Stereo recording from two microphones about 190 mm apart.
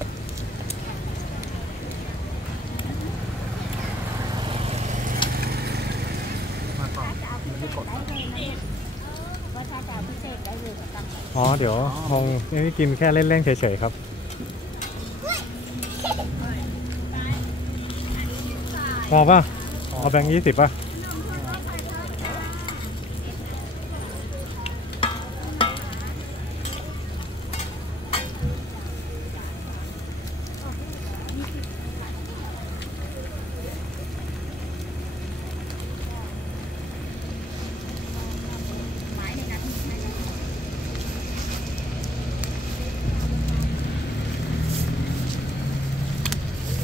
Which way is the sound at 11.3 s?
30° left (ahead or behind).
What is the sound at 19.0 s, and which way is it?
Speech, 40° left (ahead or behind).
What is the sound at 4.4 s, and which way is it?
Vehicle, 30° right (ahead or behind).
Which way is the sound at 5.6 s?
60° right (ahead or behind).